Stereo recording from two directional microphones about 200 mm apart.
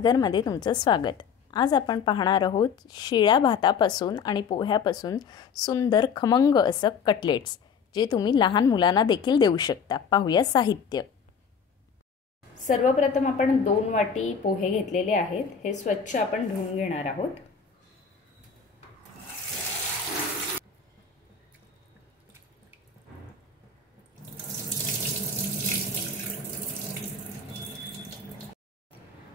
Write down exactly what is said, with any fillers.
मध्ये तुमचं स्वागत। आज आपण पाहणार आहोत शिळ्या भातापासून आणि पोह्यापासून सुंदर खमंग असं कटलेट्स, जे तुम्ही लहान मुलांना देखील देऊ शकता। पाहूया साहित्य। सर्वप्रथम आपण दोन वाटी पोहे घेतलेले आहेत। हे स्वच्छ आपण धुवून घेणार आहोत।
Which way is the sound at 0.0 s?
20° left (ahead or behind).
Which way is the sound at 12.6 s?
40° left (ahead or behind).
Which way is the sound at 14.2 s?
90° left.